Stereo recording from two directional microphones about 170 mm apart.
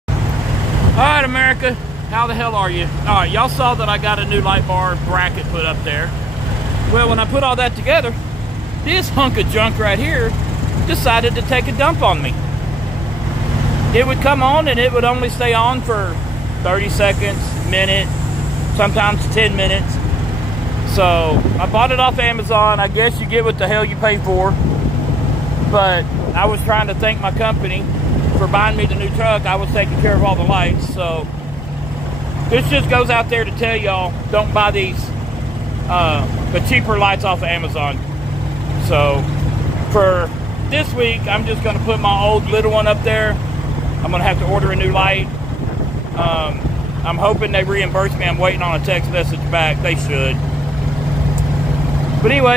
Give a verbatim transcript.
Alright, America, how the hell are you? Alright, y'all saw that I got a new light bar bracket put up there. Well, when I put all that together, this hunk of junk right here decided to take a dump on me. It would come on and it would only stay on for thirty seconds, minute, sometimes ten minutes. So I bought it off Amazon. I guess you get what the hell you pay for. But I was trying to thank my company for buying me the new truck. I was taking care of all the lights. So this just goes out there to tell y'all, don't buy these uh, the cheaper lights off of Amazon. So for this week, I'm just going to put my old little one up there. I'm going to have to order a new light. Um, I'm hoping they reimburse me. I'm waiting on a text message back. They should. But anyway.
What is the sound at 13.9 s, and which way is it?
Speech, centre (ahead or behind).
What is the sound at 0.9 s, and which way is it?
Speech, centre (ahead or behind).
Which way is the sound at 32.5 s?
Centre (ahead or behind).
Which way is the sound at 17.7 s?
5° left (ahead or behind).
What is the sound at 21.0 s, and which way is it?
Speech, centre (ahead or behind).